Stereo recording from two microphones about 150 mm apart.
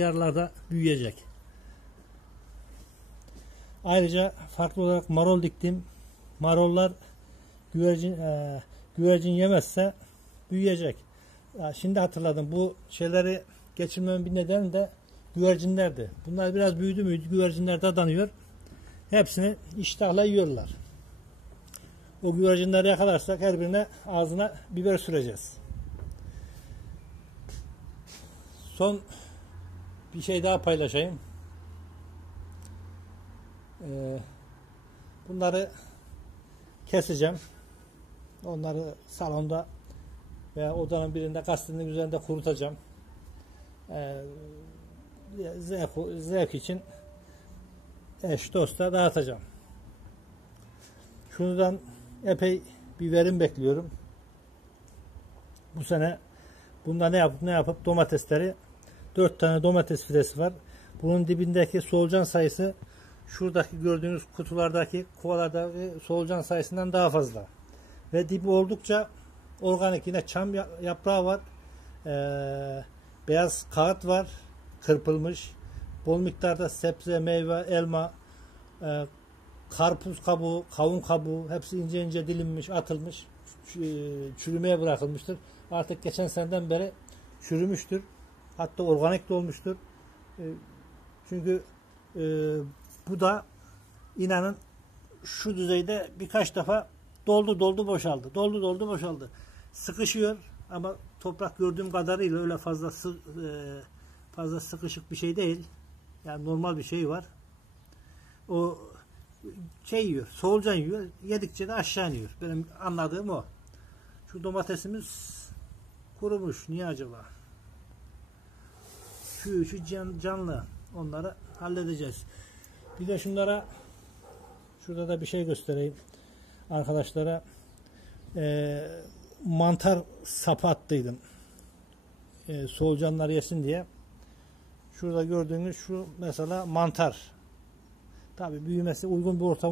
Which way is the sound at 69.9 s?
30° left (ahead or behind).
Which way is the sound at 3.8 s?
40° left (ahead or behind).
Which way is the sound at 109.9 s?
15° left (ahead or behind).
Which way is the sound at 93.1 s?
15° left (ahead or behind).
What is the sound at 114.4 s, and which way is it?
A man's voice, 10° left (ahead or behind).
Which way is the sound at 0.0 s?
80° left.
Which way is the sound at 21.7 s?
55° left (ahead or behind).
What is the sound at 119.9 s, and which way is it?
Speech, 15° left (ahead or behind).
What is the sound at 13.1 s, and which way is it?
Speech, 15° left (ahead or behind).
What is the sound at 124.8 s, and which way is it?
A man's voice, 40° left (ahead or behind).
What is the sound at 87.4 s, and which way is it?
Speech, 15° left (ahead or behind).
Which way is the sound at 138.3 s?
10° left (ahead or behind).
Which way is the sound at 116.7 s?
15° left (ahead or behind).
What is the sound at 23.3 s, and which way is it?
Speech, 45° left (ahead or behind).